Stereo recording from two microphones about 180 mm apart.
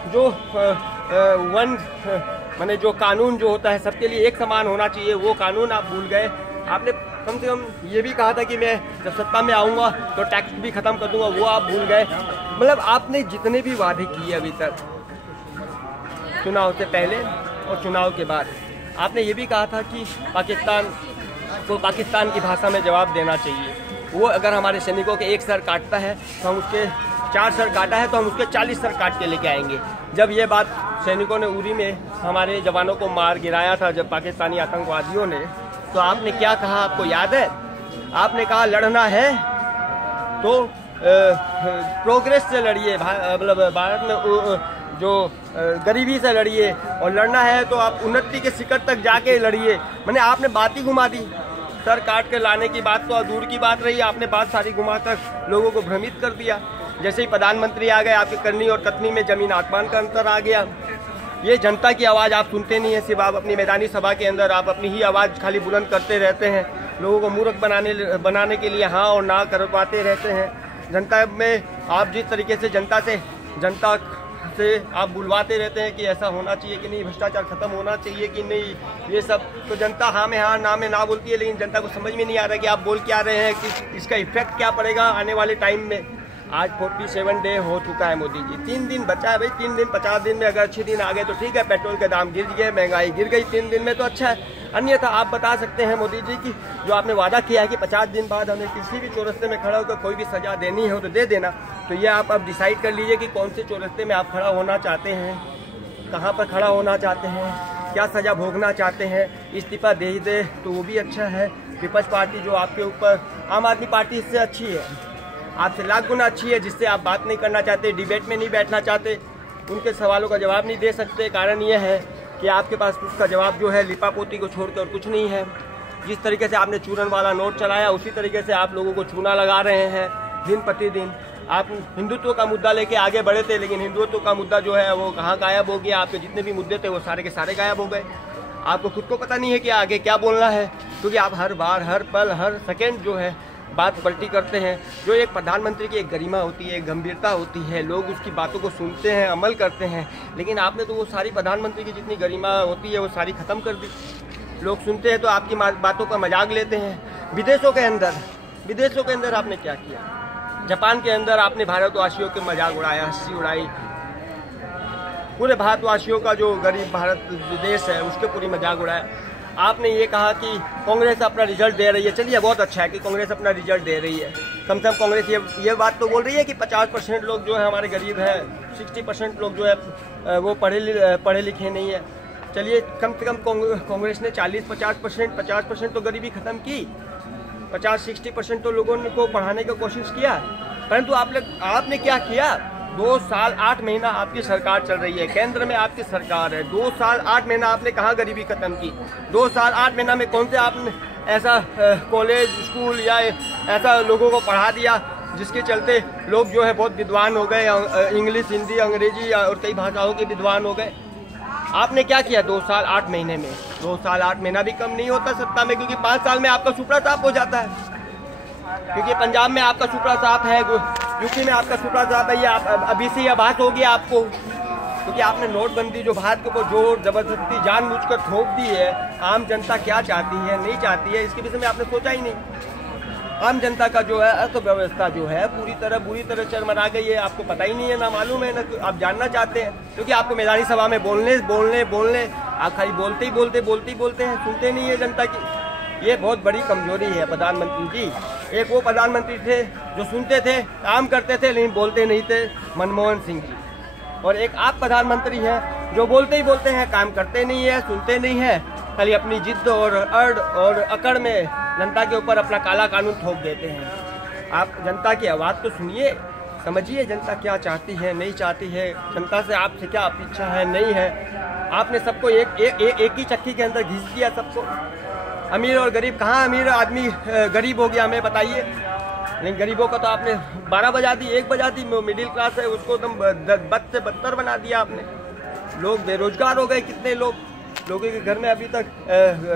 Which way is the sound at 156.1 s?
Centre (ahead or behind).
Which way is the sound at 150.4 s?
5° right (ahead or behind).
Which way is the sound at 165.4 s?
Centre (ahead or behind).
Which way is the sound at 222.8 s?
5° right (ahead or behind).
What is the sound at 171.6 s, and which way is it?
Speech, 35° right (ahead or behind).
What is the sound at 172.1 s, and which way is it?
A man's voice, 10° right (ahead or behind).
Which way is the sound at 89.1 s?
15° right (ahead or behind).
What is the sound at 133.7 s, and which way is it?
A man's voice, centre (ahead or behind).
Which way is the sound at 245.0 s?
5° right (ahead or behind).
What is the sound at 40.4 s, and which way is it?
A man's voice, 5° right (ahead or behind).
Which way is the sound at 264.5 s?
10° right (ahead or behind).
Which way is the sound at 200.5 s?
5° left (ahead or behind).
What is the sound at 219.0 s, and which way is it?
A man's voice, 5° right (ahead or behind).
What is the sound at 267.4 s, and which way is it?
A man's voice, 5° right (ahead or behind).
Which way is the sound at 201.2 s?
10° right (ahead or behind).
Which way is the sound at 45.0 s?
5° right (ahead or behind).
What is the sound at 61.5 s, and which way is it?
A man's voice, 5° right (ahead or behind).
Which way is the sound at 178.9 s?
5° right (ahead or behind).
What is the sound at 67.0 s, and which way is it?
A man's voice, 5° right (ahead or behind).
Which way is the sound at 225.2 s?
Centre (ahead or behind).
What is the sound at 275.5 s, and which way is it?
A man's voice, 5° right (ahead or behind).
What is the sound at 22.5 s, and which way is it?
A man's voice, 5° right (ahead or behind).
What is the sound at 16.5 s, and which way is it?
Speech, 5° left (ahead or behind).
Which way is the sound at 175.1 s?
Centre (ahead or behind).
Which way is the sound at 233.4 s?
Centre (ahead or behind).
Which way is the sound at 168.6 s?
Centre (ahead or behind).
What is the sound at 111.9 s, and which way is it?
A man's voice, 10° right (ahead or behind).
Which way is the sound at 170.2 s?
35° right (ahead or behind).